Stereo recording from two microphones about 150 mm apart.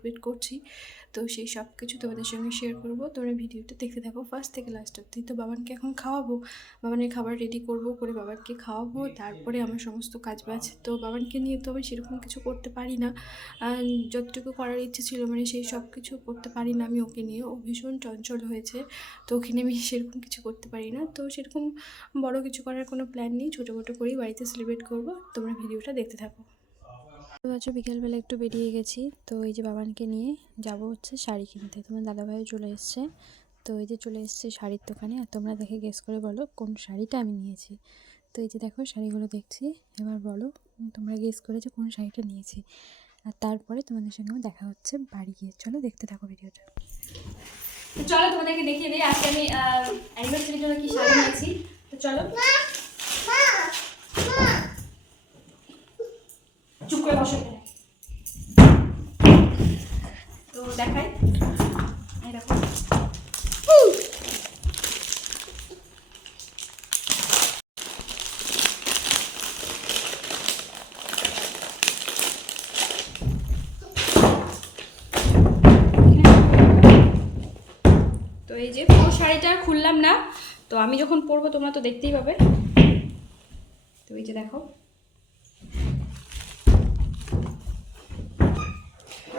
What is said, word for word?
Complete করছি, তো সেই সব কিছু তোমাদের সঙ্গে শেয়ার করবো। তোমরা ভিডিওটা দেখতে থাকো ফার্স্ট থেকে লাস্ট অবধি। তো বাবানকে এখন খাওয়াবো, বাবানের খাবার রেডি করব, করে বাবানকে খাওয়াবো, তারপরে আমার সমস্ত কাজ বাজ। তো বাবানকে নিয়ে তো আমি সেরকম কিছু করতে পারি না, যতটুকু করার ইচ্ছে ছিল মানে সেই সব কিছু করতে পারি না আমি ওকে নিয়ে। ও ভীষণ চঞ্চল হয়েছে, তো ওকে নিয়ে আমি সেরকম কিছু করতে পারি না। তো সেরকম বড় কিছু করার কোনো প্ল্যান নেই, ছোটো মোটো করেই বাড়িতে সেলিব্রেট করব। তোমরা ভিডিওটা দেখতে থাকো। তো আচ্ছা, বিকেলবেলা একটু বেরিয়ে গেছি, তো এই যে বাবানকে নিয়ে যাব হচ্ছে শাড়ি কিনতে। তোমার দাদাভাইও চলে এসছে, তো এই যে চলে এসছে শাড়ির দোকানে। আর তোমরা দেখে গেস করে বলো কোন শাড়িটা আমি নিয়েছি। তো এই যে দেখো শাড়িগুলো দেখছি, এবার বলো তোমরা গেস করে যে কোন শাড়িটা নিয়েছি। আর তারপরে তোমাদের সঙ্গে আমার দেখা হচ্ছে বাড়ি গিয়ে। চলো দেখতে থাকো ভিডিওটা। তো চলো তোমাদেরকে দেখিয়ে দিই আজকে আমি অ্যানিভার্সারির জন্য কি শাড়ি নিয়েছি। তো চলো, চুপ করে বসো। তো দেখাই, এই দেখো তো এই যে পুরো শাড়িটা খুললাম না, তো আমি যখন পরবো তোমরা তো দেখতেই পাবে। তো এই যে দেখো,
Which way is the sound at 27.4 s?
45° right (ahead or behind).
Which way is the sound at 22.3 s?
Centre (ahead or behind).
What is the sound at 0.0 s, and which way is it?
Speech, centre (ahead or behind).